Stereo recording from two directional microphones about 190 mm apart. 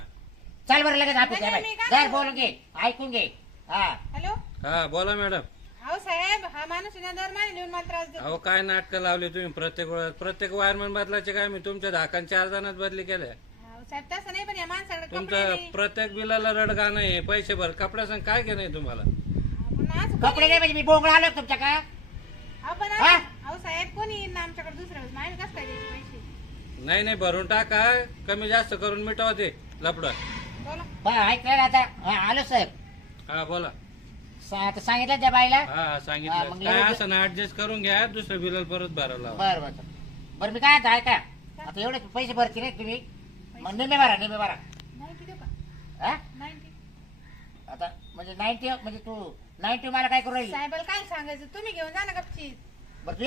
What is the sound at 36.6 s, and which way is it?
Speech, 20° left (ahead or behind).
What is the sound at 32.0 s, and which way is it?
A woman's voice, 40° right (ahead or behind).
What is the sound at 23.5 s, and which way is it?
A woman's voice, 5° left (ahead or behind).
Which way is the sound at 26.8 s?
25° left (ahead or behind).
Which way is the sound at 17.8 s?
25° left (ahead or behind).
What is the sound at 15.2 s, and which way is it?
A man's voice, 25° left (ahead or behind).